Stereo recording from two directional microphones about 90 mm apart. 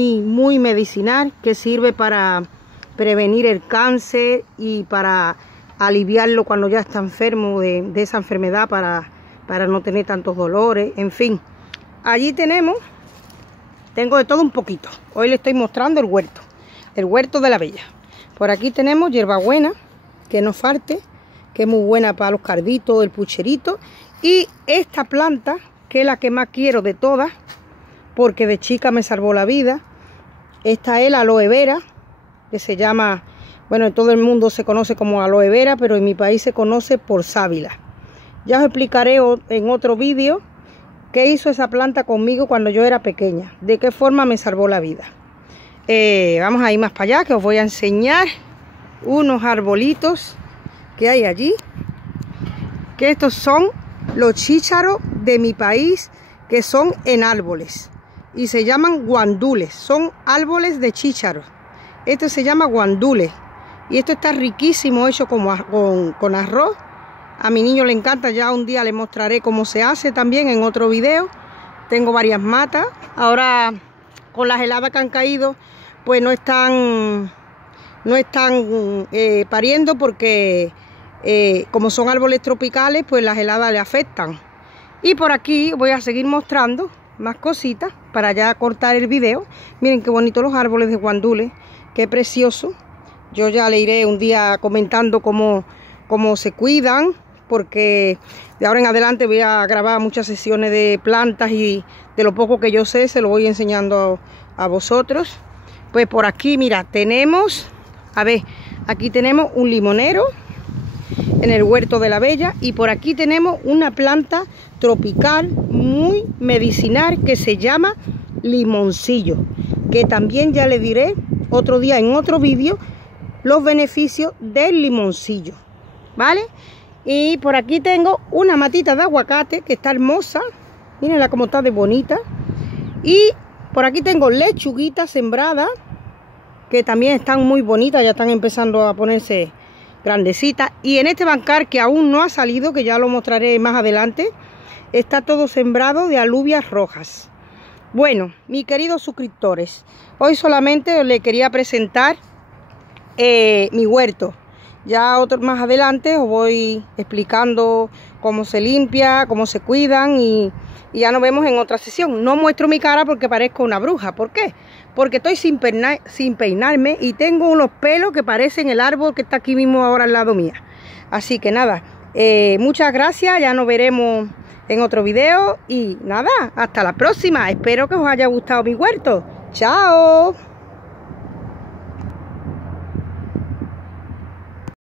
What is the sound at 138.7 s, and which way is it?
Speech, 50° left (ahead or behind).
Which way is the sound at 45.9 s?
10° left (ahead or behind).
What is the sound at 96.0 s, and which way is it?
Speech, 30° left (ahead or behind).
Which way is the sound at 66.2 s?
50° left (ahead or behind).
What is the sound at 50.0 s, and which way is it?
Speech, 30° left (ahead or behind).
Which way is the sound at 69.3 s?
45° left (ahead or behind).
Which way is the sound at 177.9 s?
20° left (ahead or behind).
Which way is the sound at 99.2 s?
50° left (ahead or behind).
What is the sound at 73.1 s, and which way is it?
Speech, 20° left (ahead or behind).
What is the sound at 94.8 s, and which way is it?
Speech, 30° left (ahead or behind).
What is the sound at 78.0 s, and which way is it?
Speech, 50° left (ahead or behind).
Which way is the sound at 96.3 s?
45° left (ahead or behind).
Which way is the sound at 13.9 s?
30° left (ahead or behind).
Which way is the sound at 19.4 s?
25° left (ahead or behind).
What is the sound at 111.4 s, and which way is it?
Speech, 20° left (ahead or behind).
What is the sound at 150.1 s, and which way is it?
Speech, 20° left (ahead or behind).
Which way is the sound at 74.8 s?
50° left (ahead or behind).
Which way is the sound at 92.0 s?
45° left (ahead or behind).